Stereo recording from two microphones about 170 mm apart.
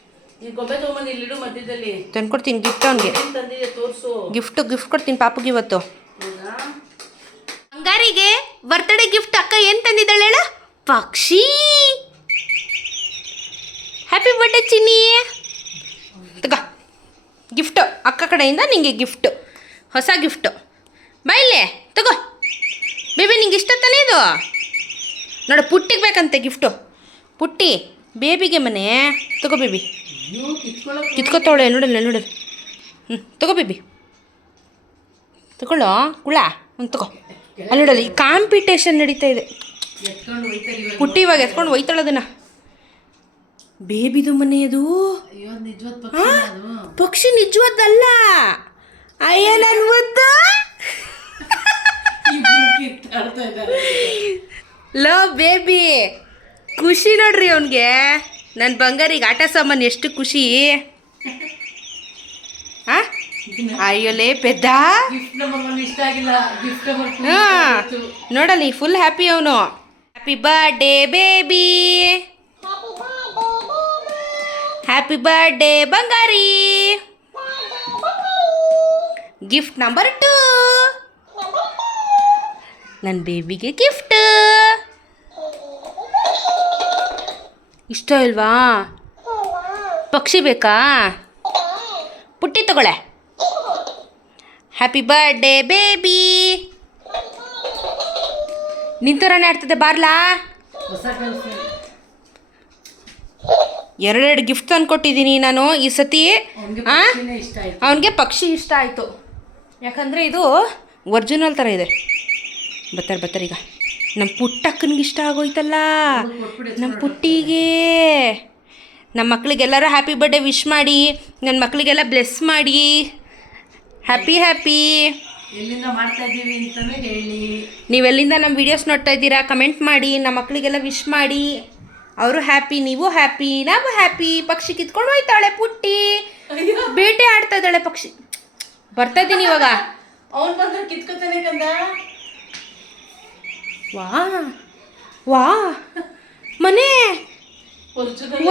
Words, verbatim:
ಈ ಗೊಂಬೆ ತಗೊಂಬಂದು ಇಲ್ಲಿಡು ಮಧ್ಯದಲ್ಲಿ ತಂದ್ಕೊಡ್ತೀನಿ ಗಿಫ್ಟ್ ಅವನಿಗೆ ತಂದಿದೆ ತೋರಿಸು ಗಿಫ್ಟ್ ಗಿಫ್ಟ್ ಕೊಡ್ತೀನಿ ಪಾಪುಗೆ ಇವತ್ತು ಬಂಗಾರಿಗೆ ಬರ್ತ್ಡೇ ಗಿಫ್ಟ್ ಅಕ್ಕ ಏನು ತಂದಿದ್ದಾಳೆ ಹೇಳ ಪಕ್ಷಿ ಹ್ಯಾಪಿ ಬರ್ತ್ಡೇ ಚಿನ್ನಿ ತಗ ಗಿಫ್ಟ್ ಅಕ್ಕ ಕಡೆಯಿಂದ ನಿಂಗೆ ಗಿಫ್ಟ್ ಹೊಸ ಗಿಫ್ಟ್ ಬಾಯಿಲೆ ತಗೋ ಬೇಬಿ ನಿಂಗೆ ಇಷ್ಟ ತಾನೇ ಇದು ನೋಡು ಪುಟ್ಟಿಗೆ ಬೇಕಂತೆ ಗಿಫ್ಟು ಪುಟ್ಟಿ ಬೇಬಿಗೆ ಮನೆ ತಗೋ ಬೇಬಿ ಕಿತ್ಕೊತಾವಳೆ ನೋಡಲ್ಲ ನೋಡಲ್ಲ ಹ್ಞೂ ತಗೋ ಬೇಬಿ ತಗೊಳ್ಳೋ ಕುಳ ಹ್ಞೂ ತಗೋ ಅಲ್ಲಿ ನೋಡಲ್ಲ ಈ ಕಾಂಪಿಟೇಷನ್ ನಡೀತಾ ಇದೆ ಪುಟ್ಟಿ ಇವಾಗ ಎತ್ಕೊಂಡು ಒಯ್ತಾಳದನ್ನ ಬೇಬಿದು ಮನೆ ಅದು ಪಕ್ಷಿ ನಿಜವಾದಲ್ಲ ಅಯ್ಯ ನನ್ನ ಮುದ್ದು ಲೋ ಬೇಬಿ ಖುಷಿ ನೋಡ್ರಿ ಅವನಿಗೆ ನನ್ನ ಬಂಗಾರಿಗೆ ಆಟ ಸಾಮಾನು ಎಷ್ಟು ಖುಷಿ ಹಾಂ ಅಯ್ಯೋಲೇ ಪೆದ್ದ ಹಾಂ ನೋಡಲಿ ಫುಲ್ ಹ್ಯಾಪಿ ಅವನು happy birthday baby happy birthday ಬಂಗಾರಿ ಗಿಫ್ಟ್ ನಂಬರ್ ಟೂ ನನ್ನ ಬೇಬಿಗೆ ಗಿಫ್ಟ್ ಇಷ್ಟ ಇಲ್ವಾ ಪಕ್ಷಿ ಬೇಕಾ ಪುಟ್ಟಿ ತಗೊಳ್ಳೆ ಹ್ಯಾಪಿ ಬರ್ಡೇ ಬೇಬಿ ನಿಂತರನೇ ಆಡ್ತದೆ ಬಾರ್ಲಾ ಎರಡೆರಡು ಗಿಫ್ಟ್ ತಂದು ಕೊಟ್ಟಿದ್ದೀನಿ ನಾನು ಈ ಸತಿ ಅವನಿಗೆ ಪಕ್ಷಿ ಇಷ್ಟ ಆಯಿತು ಯಾಕಂದರೆ ಇದು ಒರಿಜಿನಲ್ ಥರ ಇದೆ ಬರ್ತಾರೆ ಬರ್ತಾರೆ ಈಗ ನಮ್ಮ ಪುಟ್ಟಕ್ಕನಿಗೆ ಇಷ್ಟ ಆಗೋಯ್ತಲ್ಲ ನಮ್ಮ ಪುಟ್ಟಿಗೆ ನಮ್ಮ ಮಕ್ಕಳಿಗೆಲ್ಲರೂ ಹ್ಯಾಪಿ ಬರ್ಡೇ ವಿಶ್ ಮಾಡಿ ನನ್ನ ಮಕ್ಕಳಿಗೆಲ್ಲ ಬ್ಲೆಸ್ ಮಾಡಿ ಹ್ಯಾಪಿ ಹ್ಯಾಪಿ ಎಲ್ಲಿಂದ ಮಾಡ್ತಾ ಇದ್ದೀವಿ ಅಂತಲೇ ಹೇಳಿ ನೀವೆಲ್ಲಿಂದ ನಮ್ಮ ವೀಡಿಯೋಸ್ ನೋಡ್ತಾ ಇದ್ದೀರಾ ಕಮೆಂಟ್ ಮಾಡಿ ನಮ್ಮ ಮಕ್ಕಳಿಗೆಲ್ಲ ವಿಶ್ ಮಾಡಿ ಅವರು ಹ್ಯಾಪಿ ನೀವು ಹ್ಯಾಪಿ ನಾವು ಹ್ಯಾಪಿ ಪಕ್ಷಿ ಕಿತ್ಕೊಂಡು ಹೋಯ್ತಾಳೆ ಪುಟ್ಟಿ ಬೇಟೆ ಆಡ್ತಾ ಇದ್ದಾಳೆ ಪಕ್ಷಿ ಬರ್ತಾ ಇದ್ದೀನಿ ಇವಾಗ ಅವನು ಬಂದ್ರೆ ಕಿತ್ಕೊತಾನೆ ಕಂದ ವಾ ವಾ ಮನೆ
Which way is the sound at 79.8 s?
20° left (ahead or behind).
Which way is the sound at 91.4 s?
20° right (ahead or behind).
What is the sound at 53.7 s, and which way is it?
Speech, 5° left (ahead or behind).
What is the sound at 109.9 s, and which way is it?
A woman's voice, 30° left (ahead or behind).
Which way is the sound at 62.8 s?
Centre (ahead or behind).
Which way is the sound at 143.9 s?
5° left (ahead or behind).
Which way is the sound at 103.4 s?
20° right (ahead or behind).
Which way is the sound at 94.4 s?
Centre (ahead or behind).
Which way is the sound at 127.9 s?
Centre (ahead or behind).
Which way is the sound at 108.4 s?
15° left (ahead or behind).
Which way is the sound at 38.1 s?
Centre (ahead or behind).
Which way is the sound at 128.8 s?
5° right (ahead or behind).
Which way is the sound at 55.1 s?
20° left (ahead or behind).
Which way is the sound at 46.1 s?
40° left (ahead or behind).